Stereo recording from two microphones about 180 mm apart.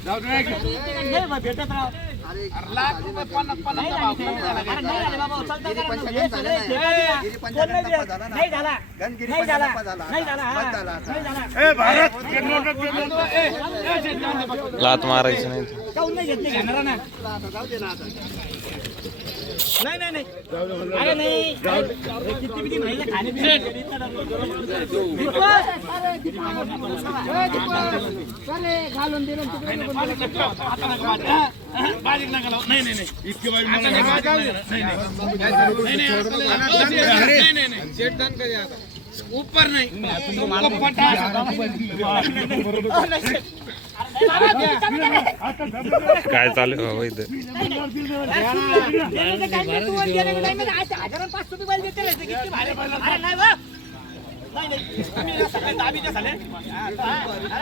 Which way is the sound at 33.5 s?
80° left.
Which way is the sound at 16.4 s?
55° left (ahead or behind).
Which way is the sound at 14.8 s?
20° left (ahead or behind).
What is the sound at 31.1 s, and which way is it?
Speech, 45° left (ahead or behind).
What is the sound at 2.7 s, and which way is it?
Speech, 5° left (ahead or behind).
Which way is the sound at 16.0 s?
35° left (ahead or behind).